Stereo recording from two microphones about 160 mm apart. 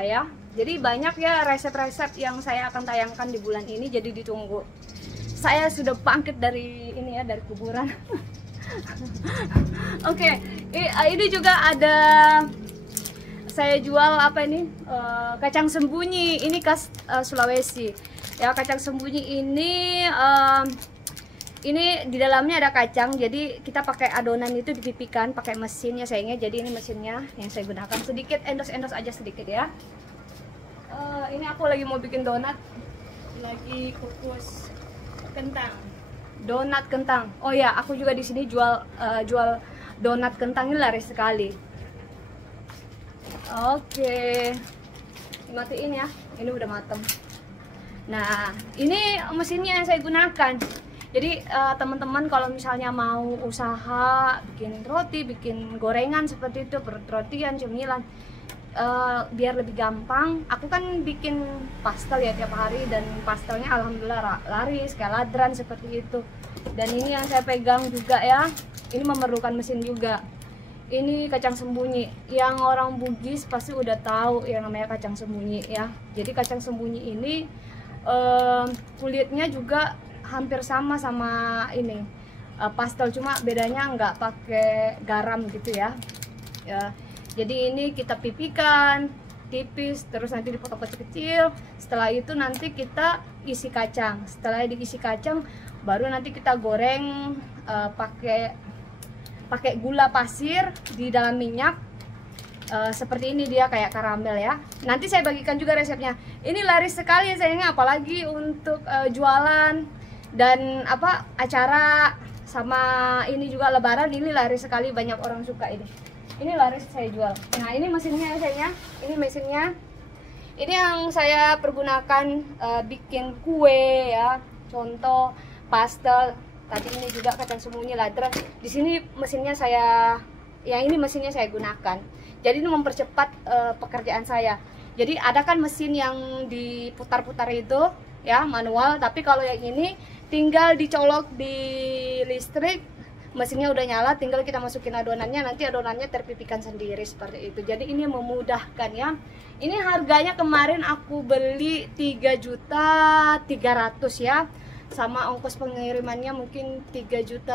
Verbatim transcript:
ya. Jadi banyak ya resep-resep yang saya akan tayangkan di bulan ini, jadi ditunggu. Saya sudah bangkit dari ini ya, dari kuburan. Oke, okay. Ini juga ada saya jual apa ini? Uh, kacang sembunyi. Ini khas uh, Sulawesi. Ya, kacang sembunyi ini uh, ini di dalamnya ada kacang, jadi kita pakai adonan itu dipipikan pakai mesin ya sayangnya. Jadi ini mesinnya yang saya gunakan, sedikit endos-endos aja sedikit ya. Uh, ini aku lagi mau bikin donat, lagi kukus kentang, donat kentang. Oh ya, aku juga di sini jual uh, jual donat kentang, ini laris sekali. Oke, dimatiin ya, ini udah mateng. Nah, ini mesinnya yang saya gunakan. Jadi uh, teman-teman kalau misalnya mau usaha bikin roti, bikin gorengan seperti itu, perut-rotian, cemilan, Uh, biar lebih gampang, aku kan bikin pastel ya tiap hari, dan pastelnya alhamdulillah laris kayak ladran seperti itu. Dan ini yang saya pegang juga ya, ini memerlukan mesin juga. Ini kacang sembunyi, yang orang Bugis pasti udah tahu yang namanya kacang sembunyi ya. Jadi kacang sembunyi ini uh, kulitnya juga hampir sama sama ini uh, pastel, cuma bedanya nggak pakai garam gitu ya. Ya. Jadi ini kita pipikan tipis, terus nanti dipotong kecil-kecil. Setelah itu nanti kita isi kacang. Setelah diisi kacang, baru nanti kita goreng uh, pakai pakai gula pasir di dalam minyak. Uh, seperti ini dia kayak karamel ya. Nanti saya bagikan juga resepnya. Ini laris sekali sayangnya, apalagi untuk uh, jualan dan apa acara sama ini juga lebaran. Ini laris sekali, banyak orang suka ini. Ini laris saya jual. Nah, ini mesinnya sayangnya. Ini mesinnya. Ini yang saya pergunakan uh, bikin kue ya. Contoh pastel. Tadi ini juga kacang sembunyi ladran. Di sini mesinnya saya, yang ini mesinnya saya gunakan. Jadi ini mempercepat uh, pekerjaan saya. Jadi ada kan mesin yang diputar-putar itu ya, manual. Tapi kalau yang ini tinggal dicolok di listrik. Mesinnya udah nyala, tinggal kita masukin adonannya, nanti adonannya terpipikan sendiri seperti itu. Jadi ini memudahkan ya. Ini harganya kemarin aku beli tiga juta tiga ratus ya, sama ongkos pengirimannya mungkin tiga juta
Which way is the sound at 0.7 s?
5° left (ahead or behind).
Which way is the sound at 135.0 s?
Centre (ahead or behind).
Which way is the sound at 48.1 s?
5° left (ahead or behind).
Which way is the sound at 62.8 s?
5° left (ahead or behind).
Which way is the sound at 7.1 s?
10° left (ahead or behind).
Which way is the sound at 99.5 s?
5° left (ahead or behind).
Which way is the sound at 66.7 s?
15° left (ahead or behind).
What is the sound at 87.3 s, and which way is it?
A woman's voice, 5° left (ahead or behind).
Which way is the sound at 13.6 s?
5° left (ahead or behind).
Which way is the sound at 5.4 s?
Centre (ahead or behind).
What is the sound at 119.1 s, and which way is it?
A woman's voice, 15° right (ahead or behind).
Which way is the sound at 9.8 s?
10° left (ahead or behind).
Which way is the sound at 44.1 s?
5° left (ahead or behind).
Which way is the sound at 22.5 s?
5° right (ahead or behind).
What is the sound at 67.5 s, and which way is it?
A woman's voice, 10° left (ahead or behind).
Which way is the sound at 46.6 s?
5° left (ahead or behind).